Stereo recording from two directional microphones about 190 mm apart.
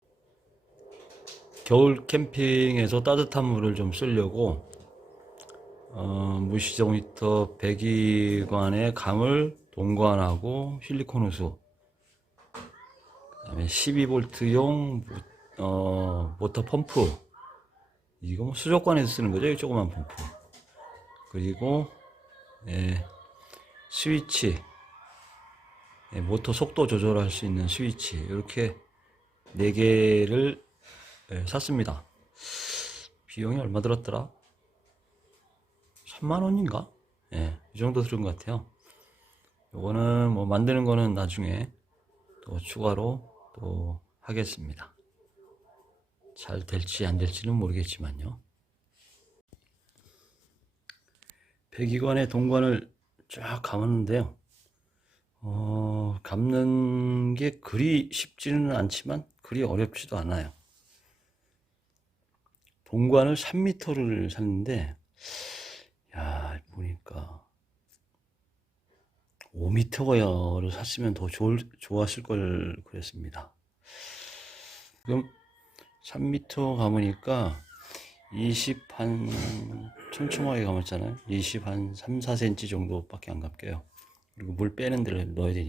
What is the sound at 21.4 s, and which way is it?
Speech, 5° right (ahead or behind).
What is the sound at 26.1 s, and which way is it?
Speech, 5° right (ahead or behind).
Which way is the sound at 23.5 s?
5° right (ahead or behind).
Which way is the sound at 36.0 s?
5° right (ahead or behind).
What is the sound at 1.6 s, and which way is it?
Speech, 5° right (ahead or behind).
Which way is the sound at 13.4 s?
5° right (ahead or behind).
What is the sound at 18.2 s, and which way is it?
Speech, 5° right (ahead or behind).